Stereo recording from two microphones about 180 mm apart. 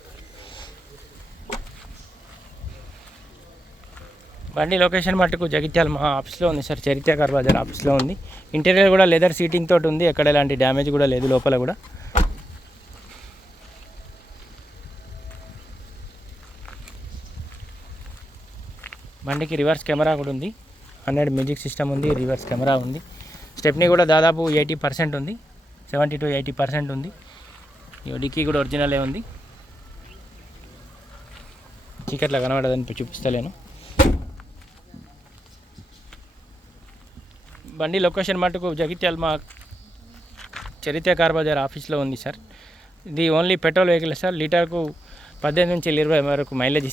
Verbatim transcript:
బండి లొకేషన్ మట్టుకు జగిత్యాల మా ఆఫీస్లో ఉంది సార్, చరిత్ర కార్ బజార్ ఆఫీస్లో ఉంది. ఇంటీరియర్ కూడా లెదర్ సీటింగ్ తోటి ఉంది, ఎక్కడ ఎలాంటి డ్యామేజ్ కూడా లేదు లోపల కూడా. బండికి రివర్స్ కెమెరా కూడా ఉంది, హండ్రెడ్ మ్యూజిక్ సిస్టమ్ ఉంది, రివర్స్ కెమెరా ఉంది. స్టెప్నీ కూడా దాదాపు ఎయిటీ పర్సెంట్ ఉంది, సెవెంటీ టు ఎయిటీ పర్సెంట్ ఉంది. డిక్కీ కూడా ఒరిజినలే ఉంది. చీకట్లా కనబడదని చూపిస్తలేను. బండి లొకేషన్ మటుకు జగిత్యాల మా చరిత్ర కార్ బజార్ ఆఫీస్లో ఉంది సార్. ఇది ఓన్లీ పెట్రోల్ వెహికల్ సార్. లీటర్కు పద్దెనిమిది నుంచి ఇరవై వరకు మైలేజ్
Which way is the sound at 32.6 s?
25° left (ahead or behind).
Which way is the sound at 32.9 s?
45° left (ahead or behind).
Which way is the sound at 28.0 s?
25° left (ahead or behind).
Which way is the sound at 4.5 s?
5° left (ahead or behind).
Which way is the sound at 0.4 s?
25° left (ahead or behind).